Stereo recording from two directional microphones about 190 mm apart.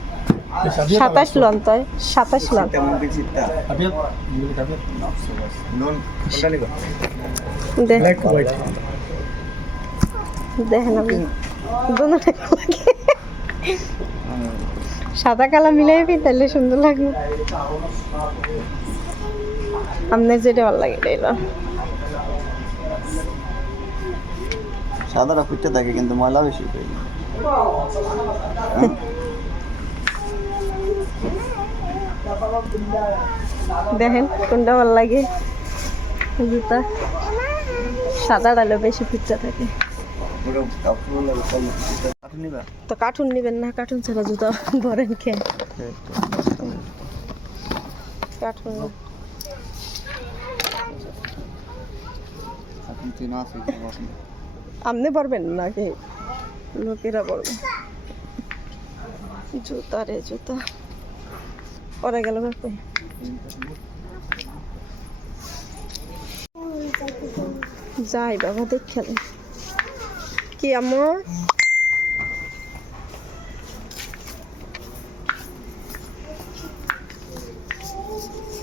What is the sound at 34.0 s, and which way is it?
Speech, 5° left (ahead or behind).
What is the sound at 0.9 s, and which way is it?
A woman's voice, 10° right (ahead or behind).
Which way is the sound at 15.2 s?
Centre (ahead or behind).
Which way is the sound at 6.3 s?
25° right (ahead or behind).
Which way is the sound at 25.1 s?
35° right (ahead or behind).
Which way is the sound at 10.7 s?
Centre (ahead or behind).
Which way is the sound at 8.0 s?
50° right (ahead or behind).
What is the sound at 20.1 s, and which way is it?
A woman's voice, 5° right (ahead or behind).